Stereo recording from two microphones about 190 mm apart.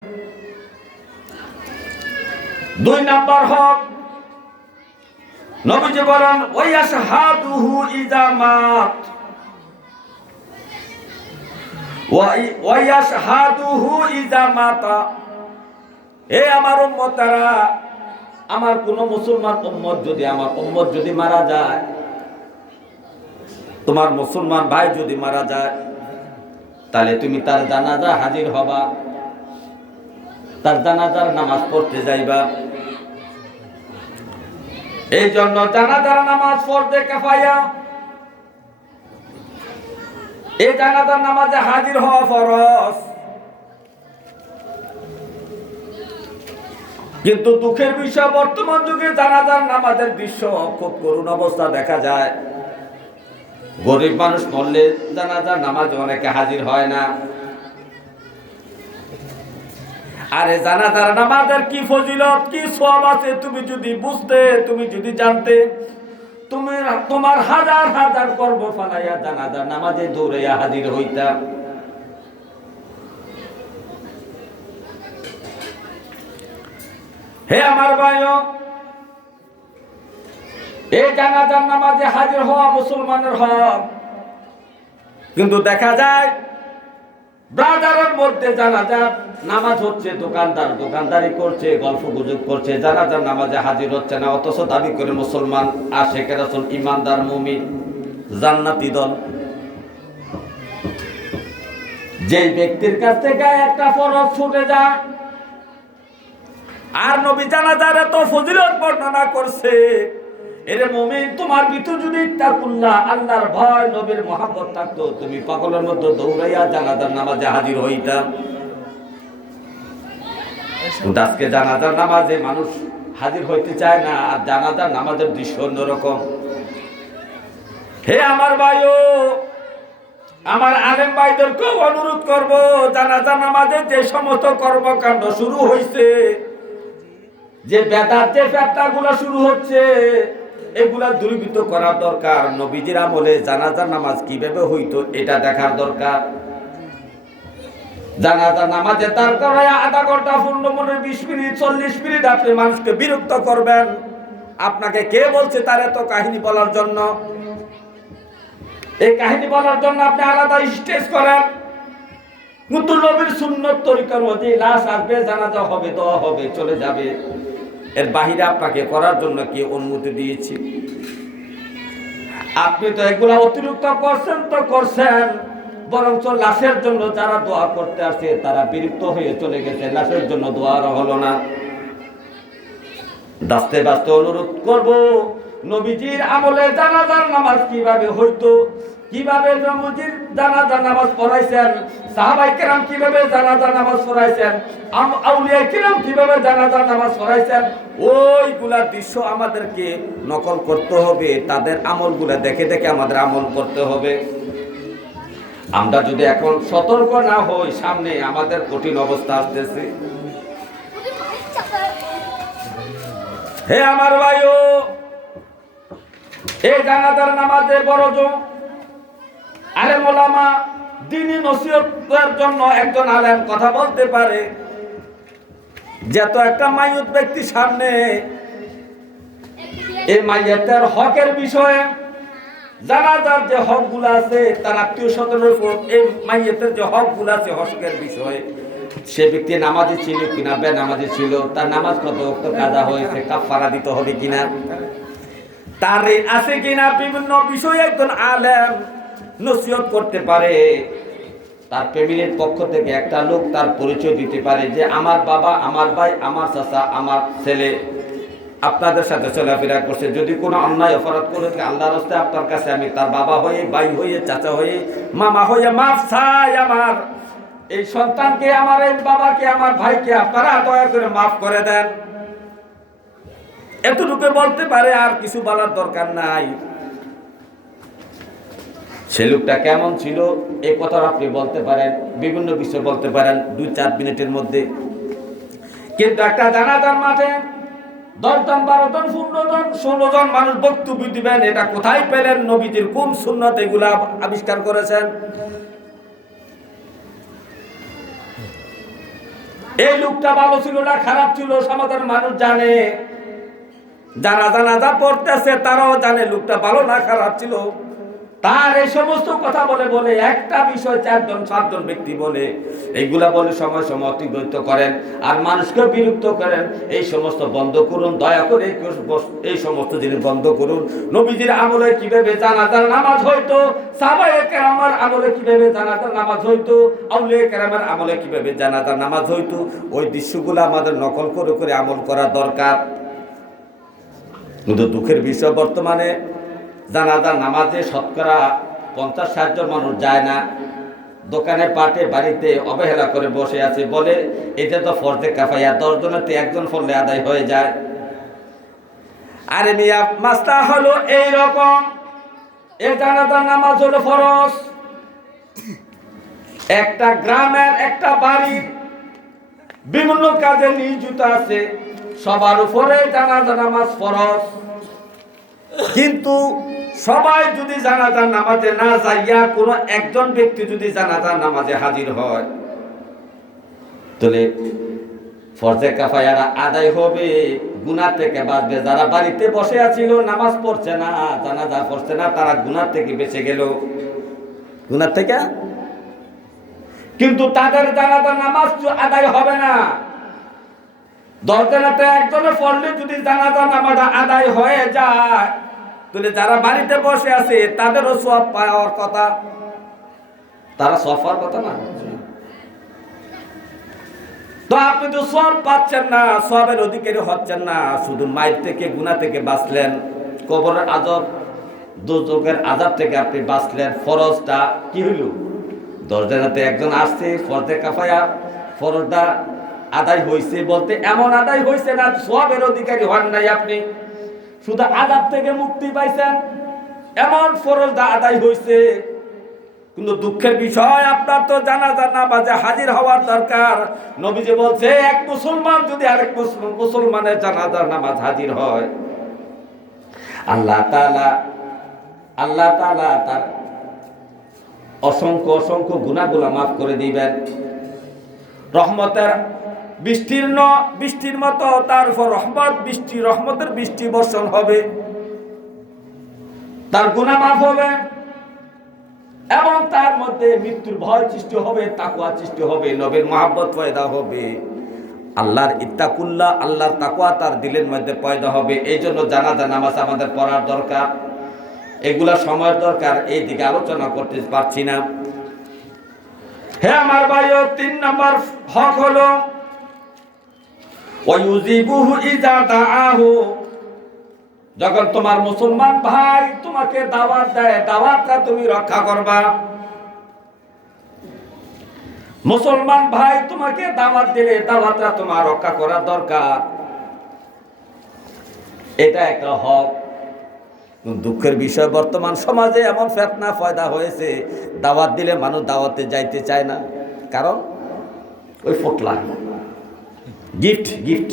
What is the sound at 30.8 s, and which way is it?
Speech, centre (ahead or behind).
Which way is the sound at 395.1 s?
5° left (ahead or behind).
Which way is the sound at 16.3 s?
15° left (ahead or behind).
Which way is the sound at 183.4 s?
5° left (ahead or behind).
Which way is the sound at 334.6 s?
5° left (ahead or behind).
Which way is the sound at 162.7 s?
Centre (ahead or behind).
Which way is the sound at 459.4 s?
Centre (ahead or behind).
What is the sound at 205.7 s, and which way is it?
A man's voice, centre (ahead or behind).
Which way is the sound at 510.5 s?
10° left (ahead or behind).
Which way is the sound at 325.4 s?
5° right (ahead or behind).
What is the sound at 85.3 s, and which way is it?
A man's voice, 10° left (ahead or behind).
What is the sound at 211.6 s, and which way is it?
Chatter, 15° left (ahead or behind).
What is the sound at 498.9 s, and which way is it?
A woman's voice, centre (ahead or behind).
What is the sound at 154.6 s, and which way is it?
A man's voice, 15° left (ahead or behind).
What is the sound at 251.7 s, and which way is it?
Speech, centre (ahead or behind).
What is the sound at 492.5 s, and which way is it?
A woman's voice, centre (ahead or behind).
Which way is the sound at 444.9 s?
5° right (ahead or behind).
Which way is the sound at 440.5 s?
Centre (ahead or behind).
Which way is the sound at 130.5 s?
5° left (ahead or behind).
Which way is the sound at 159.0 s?
Centre (ahead or behind).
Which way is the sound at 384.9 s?
15° left (ahead or behind).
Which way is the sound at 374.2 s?
Centre (ahead or behind).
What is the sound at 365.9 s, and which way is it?
A man's voice, 15° left (ahead or behind).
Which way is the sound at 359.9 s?
5° left (ahead or behind).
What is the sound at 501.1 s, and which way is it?
A man's voice, 10° left (ahead or behind).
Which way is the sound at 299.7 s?
5° left (ahead or behind).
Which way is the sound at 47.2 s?
10° left (ahead or behind).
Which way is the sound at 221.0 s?
Centre (ahead or behind).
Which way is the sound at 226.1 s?
15° left (ahead or behind).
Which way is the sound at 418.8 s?
Centre (ahead or behind).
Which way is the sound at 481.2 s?
Centre (ahead or behind).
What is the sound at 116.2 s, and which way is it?
A man's voice, centre (ahead or behind).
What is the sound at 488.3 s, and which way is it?
A woman's voice, 5° right (ahead or behind).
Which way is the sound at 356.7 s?
5° left (ahead or behind).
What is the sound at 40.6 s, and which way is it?
A man's voice, 5° left (ahead or behind).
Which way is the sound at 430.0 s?
Centre (ahead or behind).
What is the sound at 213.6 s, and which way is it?
A man's voice, 10° left (ahead or behind).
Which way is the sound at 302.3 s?
Centre (ahead or behind).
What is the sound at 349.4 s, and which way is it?
A man's voice, 10° left (ahead or behind).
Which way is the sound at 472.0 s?
Centre (ahead or behind).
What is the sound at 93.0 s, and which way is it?
A man's voice, 5° left (ahead or behind).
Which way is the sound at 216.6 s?
5° left (ahead or behind).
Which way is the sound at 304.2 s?
10° left (ahead or behind).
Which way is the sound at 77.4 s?
10° left (ahead or behind).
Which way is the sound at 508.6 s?
5° left (ahead or behind).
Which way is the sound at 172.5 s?
5° left (ahead or behind).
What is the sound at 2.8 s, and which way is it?
A man's voice, centre (ahead or behind).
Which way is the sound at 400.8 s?
Centre (ahead or behind).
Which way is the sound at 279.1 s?
10° left (ahead or behind).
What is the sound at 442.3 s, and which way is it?
Speech, centre (ahead or behind).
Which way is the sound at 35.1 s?
5° left (ahead or behind).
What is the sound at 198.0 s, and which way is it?
A man's voice, 5° left (ahead or behind).